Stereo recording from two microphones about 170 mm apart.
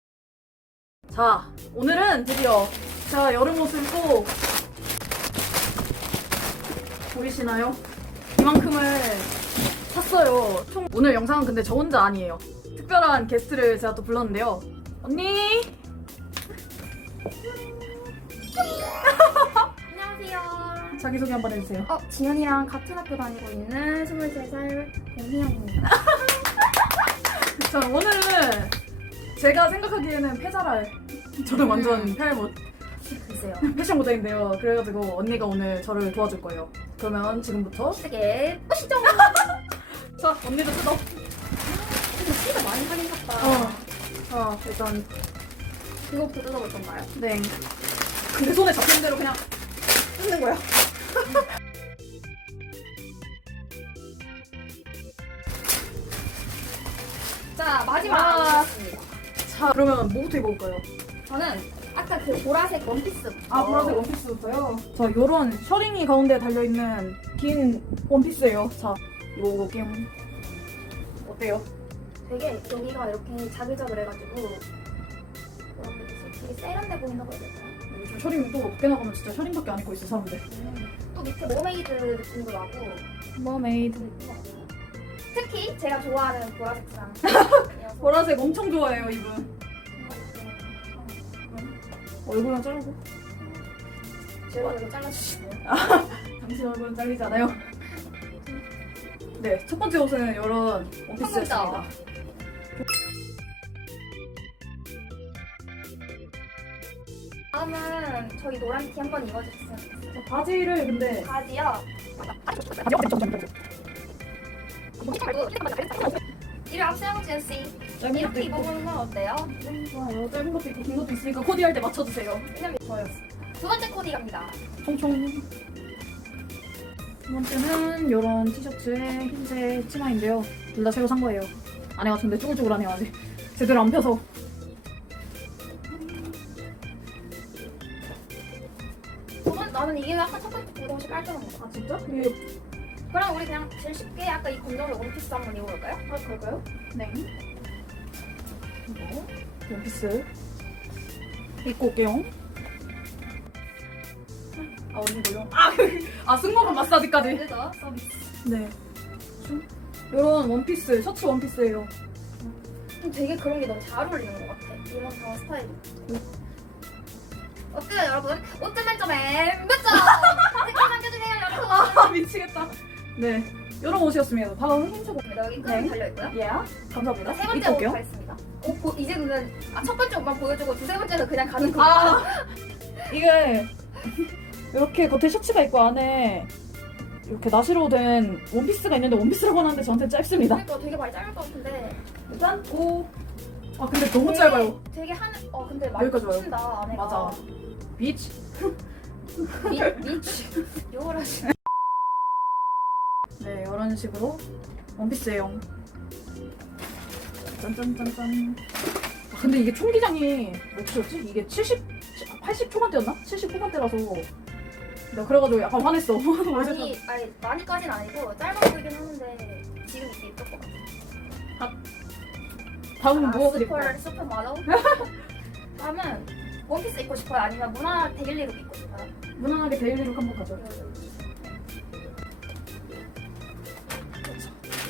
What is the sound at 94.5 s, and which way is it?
Speech, 5° right (ahead or behind).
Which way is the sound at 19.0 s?
15° left (ahead or behind).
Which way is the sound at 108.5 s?
Centre (ahead or behind).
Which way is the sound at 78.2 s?
Centre (ahead or behind).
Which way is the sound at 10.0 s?
30° left (ahead or behind).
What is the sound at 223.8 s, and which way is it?
Speech, centre (ahead or behind).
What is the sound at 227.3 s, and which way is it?
Speech, centre (ahead or behind).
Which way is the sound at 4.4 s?
5° left (ahead or behind).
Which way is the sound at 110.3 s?
Centre (ahead or behind).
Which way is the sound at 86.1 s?
Centre (ahead or behind).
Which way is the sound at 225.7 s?
Centre (ahead or behind).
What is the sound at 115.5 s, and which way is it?
A woman's voice, centre (ahead or behind).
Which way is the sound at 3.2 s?
10° left (ahead or behind).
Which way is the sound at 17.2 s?
Centre (ahead or behind).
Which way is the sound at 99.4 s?
Centre (ahead or behind).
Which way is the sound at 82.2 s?
Centre (ahead or behind).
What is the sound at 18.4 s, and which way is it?
Music, centre (ahead or behind).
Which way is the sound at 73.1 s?
Centre (ahead or behind).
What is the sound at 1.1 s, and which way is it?
Speech, 5° left (ahead or behind).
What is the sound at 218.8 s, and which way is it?
Speech, centre (ahead or behind).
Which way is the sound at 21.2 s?
Centre (ahead or behind).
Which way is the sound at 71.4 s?
Centre (ahead or behind).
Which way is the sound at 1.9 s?
15° left (ahead or behind).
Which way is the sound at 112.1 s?
Centre (ahead or behind).